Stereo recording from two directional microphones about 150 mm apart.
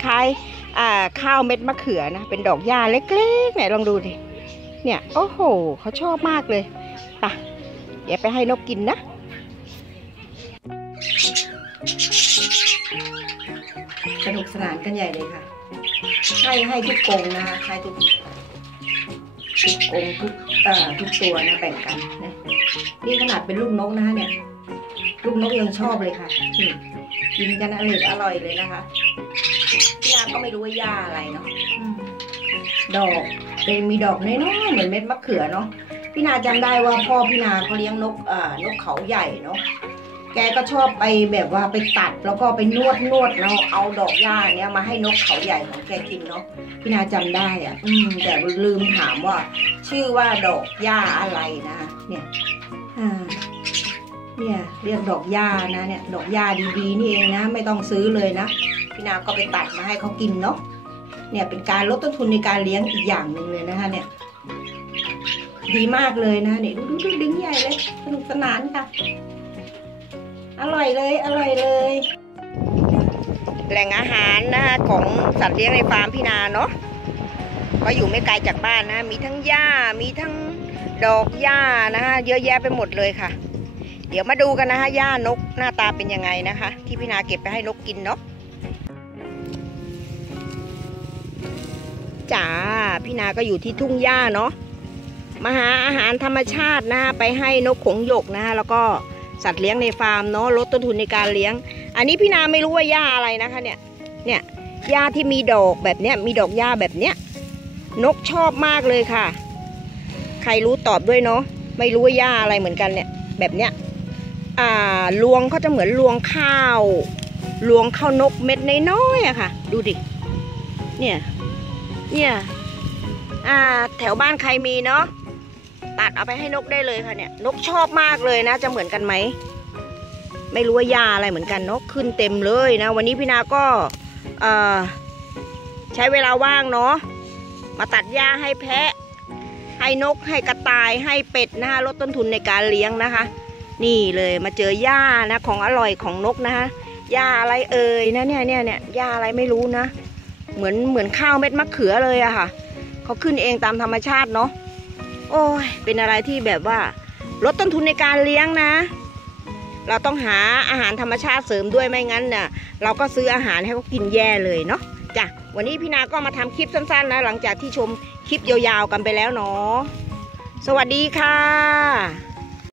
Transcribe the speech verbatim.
คล้ายอ่าข้าวเม็ดมะเขือนะเป็นดอกหญ้าเล็กๆเนี่ยลองดูดิเนี่ยโอ้โหเขาชอบมากเลยไปเดี๋ยวไปให้นกกินนะสนุกสนานกันใหญ่เลยค่ะให้ให้ทุกกรงนะคะให้ทุกทุกกรงทุกเอ่อทุกตัวนะแบ่งกันนะนี่ขนาดเป็นลูกนกนะคะเนี่ยลูกนกยังชอบเลยค่ะนี่กินกันอร่อยอร่อยเลยนะคะพี่อาก็ไม่รู้ว่าหญ้าอะไรเนาะดอกเป็นมีดอกน้อยๆเหมือนเม็ดมะเขือเนาะพี่นาจำได้ว่าพ่อพี่นาเขาเลี้ยงนกอ่านกเขาใหญ่เนาะแกก็ชอบไปแบบว่าไปตัดแล้วก็ไปนวดนวดเนาะเอาดอกหญ้าเนี้ยมาให้นกเขาใหญ่ของแกกินเนาะพี่นาจำได้อ่ะอืมแต่ลืมถามว่าชื่อว่าดอกหญ้าอะไรนะเนี่ยอ่าเนี่ยเรียกดอกหญ้านะเนี่ยดอกหญ้าดีๆนี่เองนะไม่ต้องซื้อเลยนะพี่นาก็ไปตัดมาให้เขากินเนาะเนี่ยเป็นการลดต้นทุนในการเลี้ยงอีกอย่างหนึ่งเลยนะคะเนี่ยดีมากเลยนะเนี่ยดูดูดึงใหญ่เลยสนุกสนานค่ะอร่อยเลยอร่อยเลยแหล่งอาหารนะคะของสัตว์เลี้ยงในฟาร์มพี่นาเนาะก็อยู่ไม่ไกลจากบ้านนะมีทั้งหญ้ามีทั้งดอกหญ้านะคะเยอะแยะไปหมดเลยค่ะเดี๋ยวมาดูกันนะคะหญ้านกหน้าตาเป็นยังไงนะคะที่พี่นาเก็บไปให้นกกินเนาะจ้าพี่นาก็อยู่ที่ทุ่งหญ้าเนาะมาหาอาหารธรรมชาตินะไปให้นกขงหยกนะแล้วก็สัตว์เลี้ยงในฟาร์มเนาะลดต้นทุนในการเลี้ยงอันนี้พี่นาไม่รู้ว่าหญ้าอะไรนะคะเนี่ยเนี่ยหญ้าที่มีดอกแบบเนี้ยมีดอกหญ้าแบบเนี้ยนกชอบมากเลยค่ะใครรู้ตอบด้วยเนาะไม่รู้ว่าหญ้าอะไรเหมือนกันเนี่ยแบบเนี้ยอ่ารวงเขาจะเหมือนรวงข้าวรวงข้าวนกเม็ดน้อยๆอะค่ะดูดิเนี่ยเนี่ยอ่าแถวบ้านใครมีเนาะตัดเอาไปให้นกได้เลยค่ะเนี่ยนกชอบมากเลยนะจะเหมือนกันไหมไม่รู้ว่าหญ้าอะไรเหมือนกันนกขึ้นเต็มเลยนะวันนี้พี่นาก็เอ่อใช้เวลาว่างเนาะมาตัดหญ้าให้แพะให้นกให้กระต่ายให้เป็ดนะคะลดต้นทุนในการเลี้ยงนะคะนี่เลยมาเจอหญ้านะของอร่อยของนกนะคะหญ้าอะไรเอ่ยนะเนี่ยเนี่ยเนี่ยหญ้าอะไรไม่รู้นะเหมือนเหมือนข้าวเม็ดมะเขือเลยอะค่ะเขาขึ้นเองตามธรรมชาติเนาะโอ้ยเป็นอะไรที่แบบว่าลดต้นทุนในการเลี้ยงนะเราต้องหาอาหารธรรมชาติเสริมด้วยไม่งั้นเนี่ยเราก็ซื้ออาหารให้เขากินแย่เลยเนาะจ้ะวันนี้พี่นาก็มาทำคลิปสั้นๆนะหลังจากที่ชมคลิปยาวๆกันไปแล้วเนาะสวัสดีค่ะ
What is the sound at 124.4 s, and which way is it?
Speech, centre (ahead or behind).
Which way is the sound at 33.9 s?
15° right (ahead or behind).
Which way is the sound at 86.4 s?
Centre (ahead or behind).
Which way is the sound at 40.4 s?
10° right (ahead or behind).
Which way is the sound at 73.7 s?
Centre (ahead or behind).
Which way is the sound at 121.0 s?
5° right (ahead or behind).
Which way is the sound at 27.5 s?
15° right (ahead or behind).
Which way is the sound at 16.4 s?
10° right (ahead or behind).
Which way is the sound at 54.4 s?
15° right (ahead or behind).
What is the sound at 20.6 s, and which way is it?
Speech, 15° right (ahead or behind).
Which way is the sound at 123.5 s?
5° right (ahead or behind).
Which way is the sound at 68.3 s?
15° right (ahead or behind).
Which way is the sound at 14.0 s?
5° right (ahead or behind).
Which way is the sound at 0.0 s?
5° left (ahead or behind).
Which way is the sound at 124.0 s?
20° right (ahead or behind).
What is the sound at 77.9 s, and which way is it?
Speech, centre (ahead or behind).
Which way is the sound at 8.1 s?
Centre (ahead or behind).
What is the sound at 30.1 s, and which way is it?
Speech, 15° right (ahead or behind).